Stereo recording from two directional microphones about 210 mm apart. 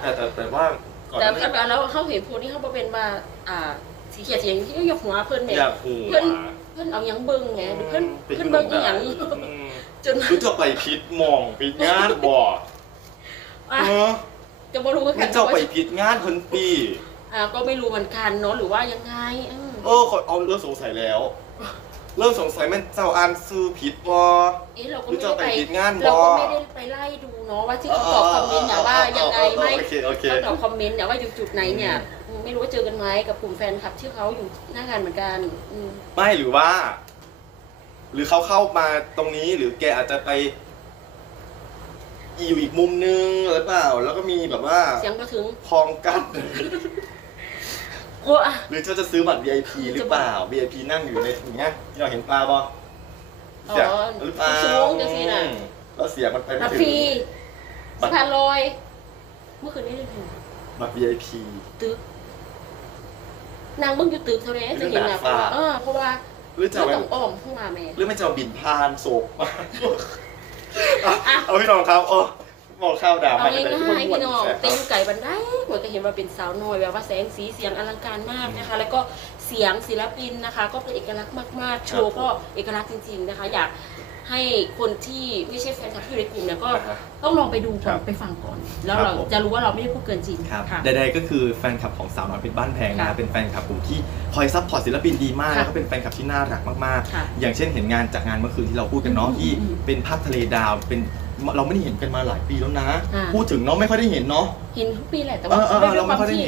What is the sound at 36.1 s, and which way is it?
Speech, 5° right (ahead or behind).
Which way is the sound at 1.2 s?
15° left (ahead or behind).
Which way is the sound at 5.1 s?
15° left (ahead or behind).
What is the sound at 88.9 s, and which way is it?
Speech, 15° left (ahead or behind).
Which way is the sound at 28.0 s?
5° right (ahead or behind).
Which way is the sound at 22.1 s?
5° right (ahead or behind).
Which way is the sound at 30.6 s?
15° left (ahead or behind).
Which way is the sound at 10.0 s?
15° left (ahead or behind).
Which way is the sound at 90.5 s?
5° right (ahead or behind).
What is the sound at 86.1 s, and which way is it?
Speech, 15° left (ahead or behind).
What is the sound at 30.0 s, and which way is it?
A man's voice, 5° right (ahead or behind).